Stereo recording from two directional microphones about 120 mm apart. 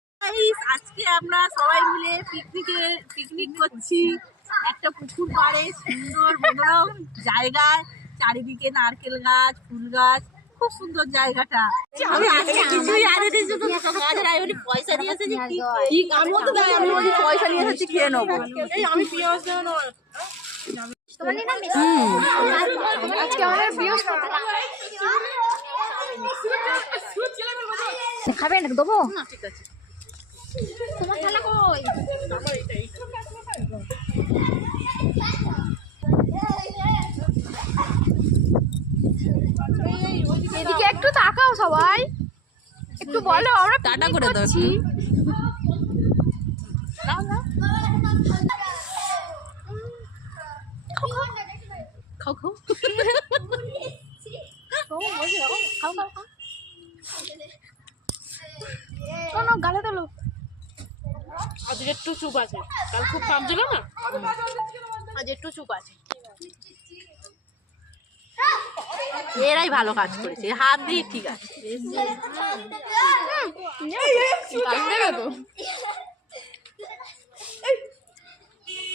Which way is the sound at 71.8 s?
40° left (ahead or behind).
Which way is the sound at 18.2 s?
30° right (ahead or behind).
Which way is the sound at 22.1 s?
45° right (ahead or behind).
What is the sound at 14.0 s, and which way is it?
A woman's voice, 35° right (ahead or behind).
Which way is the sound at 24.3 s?
15° right (ahead or behind).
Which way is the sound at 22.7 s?
30° right (ahead or behind).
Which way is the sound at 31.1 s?
90° left.